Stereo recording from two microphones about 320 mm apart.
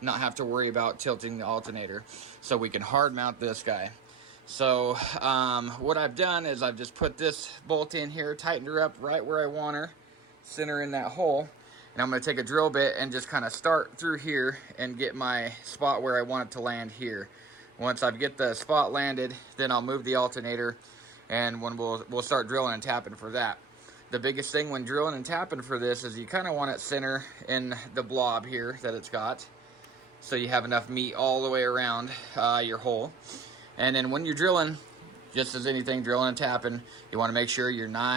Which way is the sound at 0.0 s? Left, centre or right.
Right.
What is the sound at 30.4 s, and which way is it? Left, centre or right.
Speech, centre.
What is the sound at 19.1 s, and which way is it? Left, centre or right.
Speech, centre.